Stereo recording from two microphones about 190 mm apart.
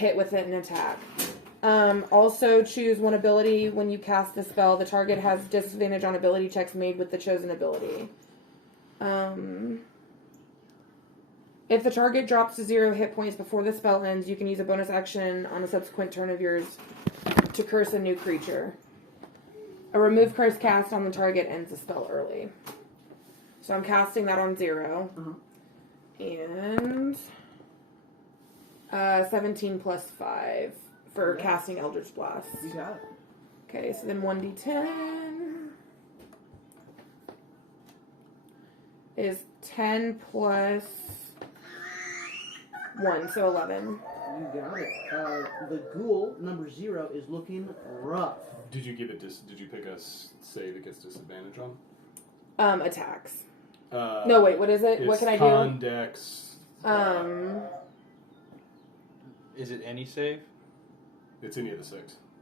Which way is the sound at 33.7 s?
45° left (ahead or behind).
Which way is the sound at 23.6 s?
50° left (ahead or behind).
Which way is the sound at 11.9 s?
45° left (ahead or behind).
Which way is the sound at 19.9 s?
45° left (ahead or behind).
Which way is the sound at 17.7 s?
45° left (ahead or behind).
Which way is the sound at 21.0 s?
45° left (ahead or behind).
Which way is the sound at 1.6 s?
50° left (ahead or behind).